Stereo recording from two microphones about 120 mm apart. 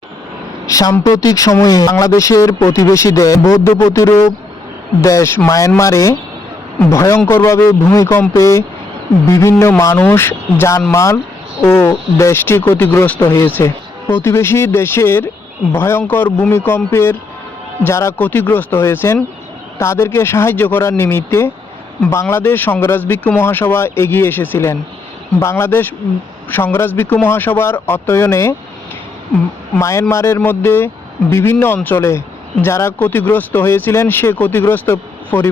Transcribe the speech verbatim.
সাম্প্রতিক সময়ে বাংলাদেশের প্রতিবেশী দেশ বৌদ্ধ প্রতিরূপ দেশ মায়ানমারে ভয়ঙ্করভাবে ভূমিকম্পে বিভিন্ন মানুষ, জানমাল ও দেশটি ক্ষতিগ্রস্ত হয়েছে। প্রতিবেশী দেশের ভয়ঙ্কর ভূমিকম্পের যারা ক্ষতিগ্রস্ত হয়েছেন তাদেরকে সাহায্য করার নিমিত্তে বাংলাদেশ সংঘরাজ ভিক্ষু মহাসভা এগিয়ে এসেছিলেন। বাংলাদেশ সংঘরাজ ভিক্ষু মহাসভার অর্থায়নে মায়ানমারের মধ্যে বিভিন্ন অঞ্চলে যারা ক্ষতিগ্রস্ত হয়েছিলেন সে ক্ষতিগ্রস্ত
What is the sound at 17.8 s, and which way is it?
A man's voice, 20° left (ahead or behind).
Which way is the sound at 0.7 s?
30° left (ahead or behind).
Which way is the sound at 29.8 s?
25° left (ahead or behind).